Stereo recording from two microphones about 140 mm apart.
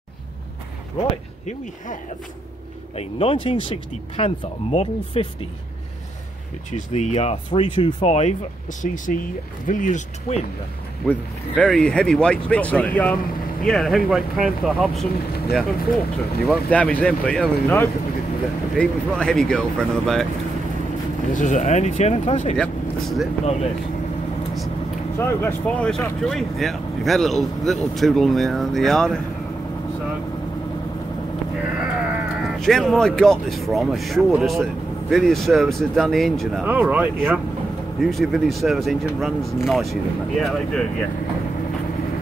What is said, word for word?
Right, here we have a nineteen sixty Panther Model fifty, which is the uh, three twenty-five c c Villiers twin. With very heavyweight bits on the, it. Um, yeah, the heavyweight Panther hubs and, yeah. and forks. And you won't damage them, but yeah, no. Even if not a heavy girlfriend on the back. This is an Andy Tiernan Classic. Yep, this is it. No less. So let's fire this up, shall we? Yeah, you've had a little little toodle in the, uh, the yard. So. The gentleman I got this from assured us that Villiers Service has done the engine up. Oh right, yeah. Usually a Villiers Service engine runs nicely than that. Yeah, they do, yeah.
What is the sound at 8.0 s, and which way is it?
Speech, 55° left (ahead or behind).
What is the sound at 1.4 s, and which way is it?
Speech, 60° left (ahead or behind).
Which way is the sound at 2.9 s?
45° left (ahead or behind).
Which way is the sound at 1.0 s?
40° left (ahead or behind).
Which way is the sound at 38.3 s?
Centre (ahead or behind).